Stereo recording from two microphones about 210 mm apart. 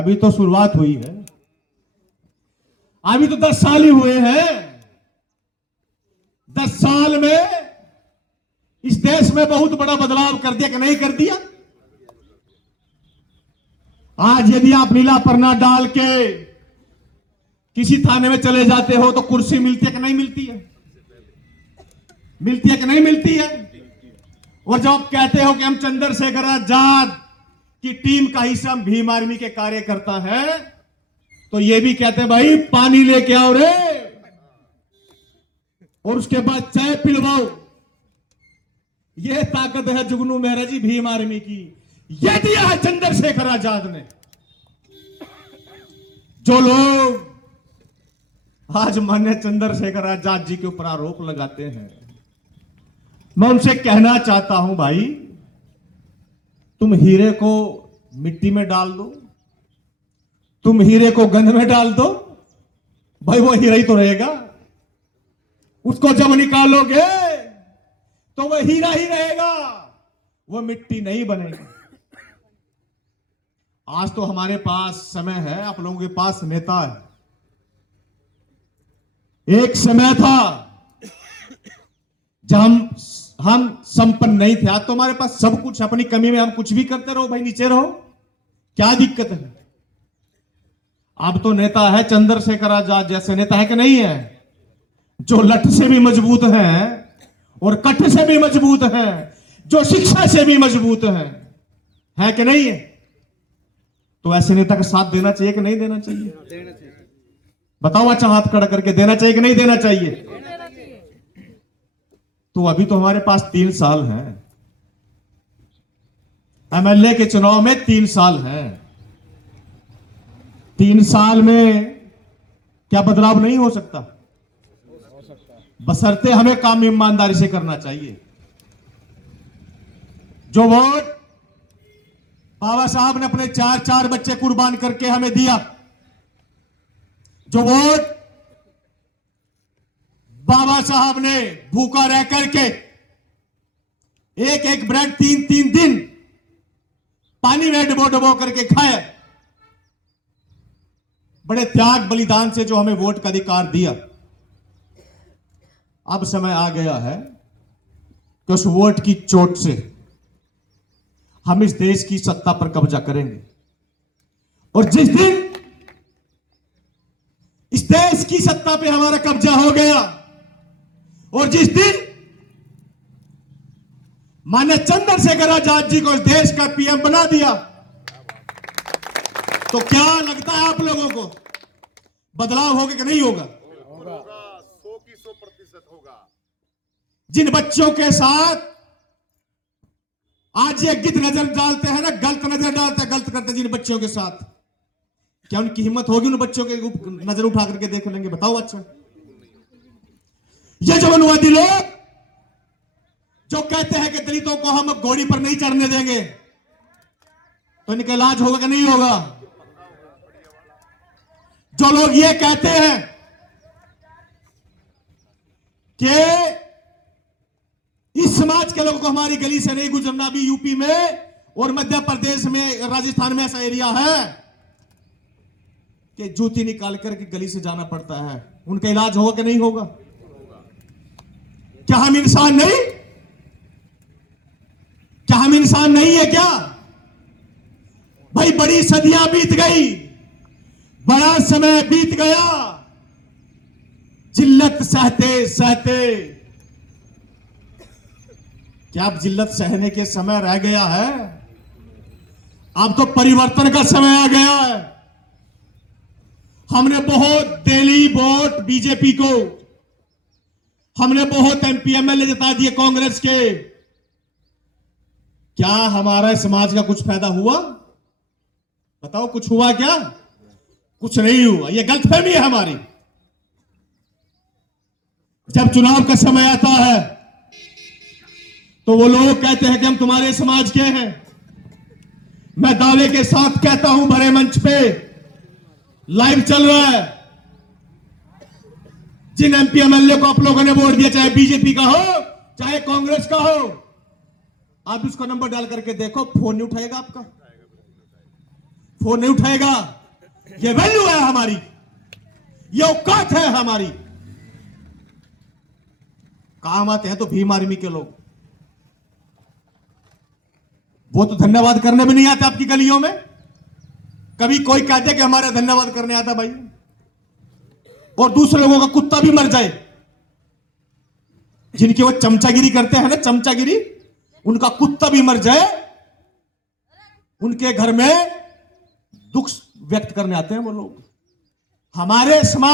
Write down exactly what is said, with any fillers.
अभी तो शुरुआत हुई है, अभी तो दस साल ही हुए हैं। दस साल में इस देश में बहुत बड़ा बदलाव कर दिया कि नहीं कर दिया? आज यदि आप नीला परना डाल के किसी थाने में चले जाते हो तो कुर्सी मिलती है कि नहीं मिलती है? मिलती है कि नहीं मिलती है? और जब आप कहते हो कि हम चंद्रशेखर आजाद की टीम का हिस्सा, हम भीम आर्मी के कार्यकर्ता हैं, तो ये भी कहते हैं भाई पानी लेके आओ रे, और उसके बाद चाय पिलवाओ। यह ताकत है जुगनू मेहरा जी भीम आर्मी की। यह दिया है चंद्रशेखर आजाद ने। जो लोग आज मान्य चंद्रशेखर आजाद जी के ऊपर आरोप लगाते हैं, मैं उनसे कहना चाहता हूं भाई, तुम हीरे को मिट्टी में डाल दो, तुम हीरे को गंध में डाल दो, भाई वो हीरा ही तो रहेगा। उसको जब निकालोगे तो वह हीरा ही रहेगा, वो मिट्टी नहीं बनेगा। आज तो हमारे पास समय है, आप लोगों के पास नेता है। एक समय था जब हम हम संपन्न नहीं थे, आज तो हमारे पास सब कुछ। अपनी कमी में हम कुछ भी करते रहो भाई, नीचे रहो, क्या दिक्कत है? अब तो नेता है चंद्रशेखर आजाद जैसे नेता है कि नहीं है, जो लठ से भी मजबूत हैं और कठ से भी मजबूत हैं, जो शिक्षा से भी मजबूत हैं, है कि नहीं है? तो ऐसे नेता का साथ देना चाहिए कि नहीं देना चाहिए? देना चाहिए। बताओ अच्छा हाथ खड़ा करके, देना चाहिए कि नहीं देना चाहिए? देना चाहिए। तो अभी तो हमारे पास तीन साल हैं, एमएलए के चुनाव में तीन साल हैं। तीन साल में क्या बदलाव नहीं हो सकता? बशर्ते हमें काम ईमानदारी से करना चाहिए। जो वोट बाबा साहब ने अपने चार चार बच्चे कुर्बान करके हमें दिया, जो वोट बाबा साहब ने भूखा रह करके एक एक ब्रेड तीन तीन दिन पानी में डबो डबो करके खाए, बड़े त्याग बलिदान से जो हमें वोट का अधिकार दिया, अब समय आ गया है कि उस वोट की चोट से हम इस देश की सत्ता पर कब्जा करेंगे। और जिस दिन इस देश की सत्ता पे हमारा कब्जा हो गया। और जिस दिन माननीय चंद्रशेखर आजाद जी को इस देश का पीएम बना दिया, तो क्या लगता है आप लोगों को बदलाव होगा कि नहीं होगा? सौ की सौ प्रतिशत होगा। जिन बच्चों के साथ आज ये गिद्ध नजर डालते हैं ना, गलत नजर डालते हैं, गलत करते हैं जिन बच्चों के साथ, क्या उनकी हिम्मत होगी उन बच्चों के नजर उठा करके देख लेंगे? बताओ। अच्छा, ये जो अनुवादी लोग जो कहते हैं कि दलितों को हम अब घोड़ी पर नहीं चढ़ने देंगे, तो इनका इलाज होगा कि नहीं होगा? जो लोग ये कहते हैं कि इस समाज के लोगों को हमारी गली से नहीं गुजरना, भी यूपी में और मध्य प्रदेश में, राजस्थान में ऐसा एरिया है कि जूती निकाल करके गली से जाना पड़ता है, उनका इलाज होगा कि नहीं होगा? क्या हम इंसान नहीं? क्या हम इंसान नहीं है क्या? भाई बड़ी सदियां बीत गई, बड़ा समय बीत गया, जिल्लत सहते सहते क्या अब जिल्लत सहने के समय रह गया है? अब तो परिवर्तन का समय आ गया है। हमने बहुत दिली वोट बीजेपी को, हमने बहुत एमपी एमएलए जिता दिए कांग्रेस के, क्या हमारा समाज का कुछ फायदा हुआ? बताओ, कुछ हुआ क्या? कुछ नहीं हुआ। यह गलतफहमी है हमारी। जब चुनाव का समय आता है तो वो लोग कहते हैं कि हम तुम्हारे समाज के हैं। मैं दावे के साथ कहता हूं, भरे मंच पे लाइव चल रहा है, जिन एमपी एमएलए को आप लोगों ने वोट दिया, चाहे बीजेपी का हो चाहे कांग्रेस का हो, आप उसका नंबर डाल करके देखो, फोन नहीं उठाएगा आपका, फोन नहीं उठाएगा। ये वैल्यू है हमारी, ये औकात है हमारी। काम आते हैं तो भीम आर्मी के लोग, वो तो धन्यवाद करने भी नहीं आते आपकी गलियों में। कभी कोई कहते कि हमारा धन्यवाद करने आता भाई, और दूसरे लोगों का कुत्ता भी मर जाए, जिनकी वो चमचागिरी करते हैं ना, चमचागिरी, उनका कुत्ता भी मर जाए, उनके घर में दुख व्यक्त करने आते हैं वो लोग। हमारे समाज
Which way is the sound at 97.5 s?
30° left (ahead or behind).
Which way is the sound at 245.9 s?
30° left (ahead or behind).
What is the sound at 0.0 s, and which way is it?
A man's voice, 30° left (ahead or behind).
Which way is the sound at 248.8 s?
25° left (ahead or behind).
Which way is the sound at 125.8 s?
25° left (ahead or behind).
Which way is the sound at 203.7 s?
25° left (ahead or behind).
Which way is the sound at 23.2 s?
30° left (ahead or behind).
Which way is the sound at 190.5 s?
25° left (ahead or behind).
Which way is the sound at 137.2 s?
25° left (ahead or behind).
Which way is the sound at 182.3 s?
25° left (ahead or behind).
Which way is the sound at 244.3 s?
25° left (ahead or behind).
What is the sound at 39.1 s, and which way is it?
A man's voice, 30° left (ahead or behind).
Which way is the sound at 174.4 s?
25° left (ahead or behind).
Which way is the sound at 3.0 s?
30° left (ahead or behind).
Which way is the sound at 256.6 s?
25° left (ahead or behind).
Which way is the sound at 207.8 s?
25° left (ahead or behind).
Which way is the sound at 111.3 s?
45° left (ahead or behind).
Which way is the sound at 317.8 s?
30° left (ahead or behind).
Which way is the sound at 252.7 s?
25° left (ahead or behind).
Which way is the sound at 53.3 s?
30° left (ahead or behind).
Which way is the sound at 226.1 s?
25° left (ahead or behind).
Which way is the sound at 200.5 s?
25° left (ahead or behind).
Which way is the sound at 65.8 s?
30° left (ahead or behind).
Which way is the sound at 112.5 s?
30° left (ahead or behind).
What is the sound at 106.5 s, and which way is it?
Bird, 45° left (ahead or behind).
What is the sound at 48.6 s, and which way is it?
A man's voice, 30° left (ahead or behind).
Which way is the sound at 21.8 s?
30° left (ahead or behind).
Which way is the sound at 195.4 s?
25° left (ahead or behind).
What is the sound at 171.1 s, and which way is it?
A man's voice, 25° left (ahead or behind).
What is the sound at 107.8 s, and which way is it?
A man's voice, 30° left (ahead or behind).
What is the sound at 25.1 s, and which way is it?
A man's voice, 30° left (ahead or behind).